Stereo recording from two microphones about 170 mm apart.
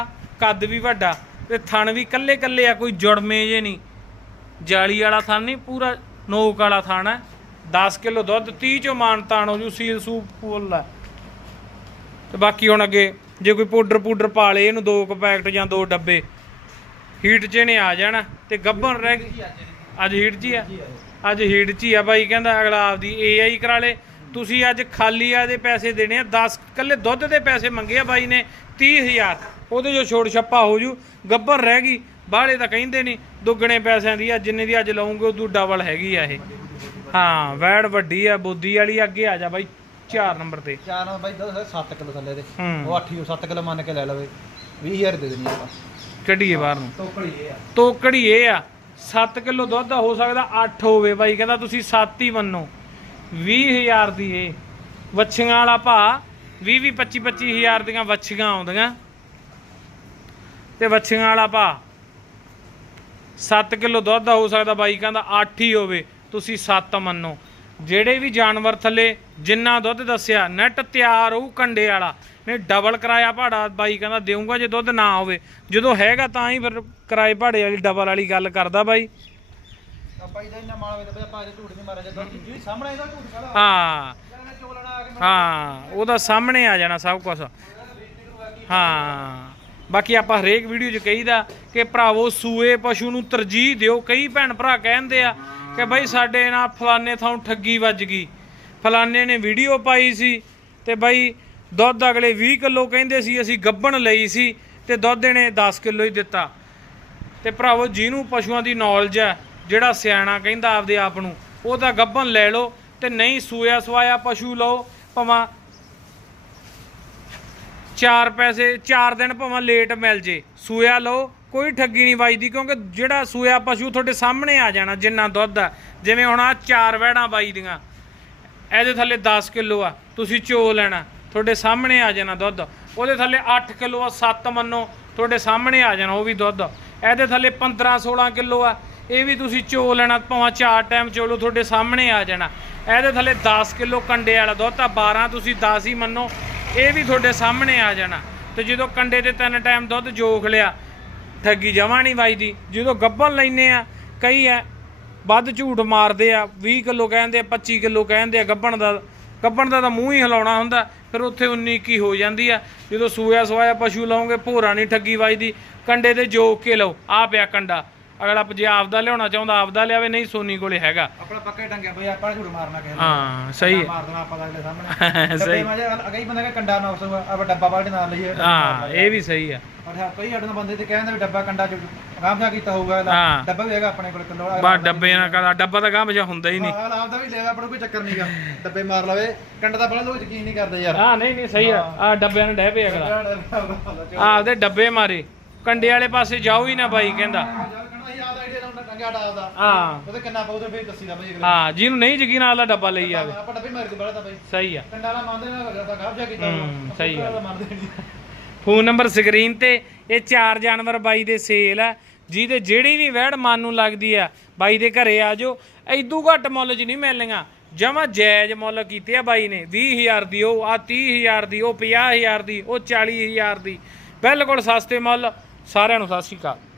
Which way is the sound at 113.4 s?
5° left (ahead or behind).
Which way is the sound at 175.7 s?
40° right (ahead or behind).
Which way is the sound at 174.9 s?
Centre (ahead or behind).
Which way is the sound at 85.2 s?
5° right (ahead or behind).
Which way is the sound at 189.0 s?
60° right (ahead or behind).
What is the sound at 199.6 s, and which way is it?
A man's voice, 15° left (ahead or behind).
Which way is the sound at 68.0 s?
5° right (ahead or behind).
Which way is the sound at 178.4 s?
5° left (ahead or behind).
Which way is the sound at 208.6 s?
5° left (ahead or behind).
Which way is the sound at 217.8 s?
5° right (ahead or behind).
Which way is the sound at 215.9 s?
15° right (ahead or behind).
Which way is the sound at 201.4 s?
5° left (ahead or behind).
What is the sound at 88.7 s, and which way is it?
Speech, 10° right (ahead or behind).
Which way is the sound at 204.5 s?
10° left (ahead or behind).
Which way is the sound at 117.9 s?
Centre (ahead or behind).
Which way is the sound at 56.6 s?
Centre (ahead or behind).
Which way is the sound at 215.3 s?
10° left (ahead or behind).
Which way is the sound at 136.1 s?
Centre (ahead or behind).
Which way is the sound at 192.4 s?
35° left (ahead or behind).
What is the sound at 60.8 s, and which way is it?
Speech, 15° right (ahead or behind).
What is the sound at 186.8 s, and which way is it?
Speech, 40° right (ahead or behind).